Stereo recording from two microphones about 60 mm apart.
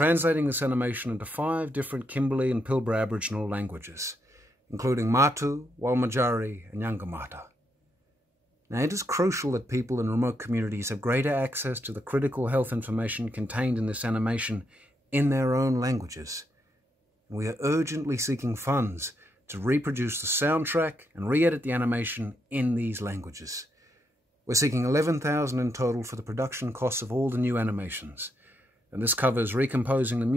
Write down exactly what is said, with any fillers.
translating this animation into five different Kimberley and Pilbara Aboriginal languages, including Matu, Walmajari, and Yangamata. Now, it is crucial that people in remote communities have greater access to the critical health information contained in this animation in their own languages. And we are urgently seeking funds to reproduce the soundtrack and re-edit the animation in these languages. We're seeking eleven thousand dollars in total for the production costs of all the new animations, and this covers recomposing the music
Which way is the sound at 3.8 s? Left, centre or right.
Right.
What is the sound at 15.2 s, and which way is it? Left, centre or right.
Speech, right.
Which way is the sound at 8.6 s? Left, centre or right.
Right.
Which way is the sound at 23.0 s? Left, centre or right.
Right.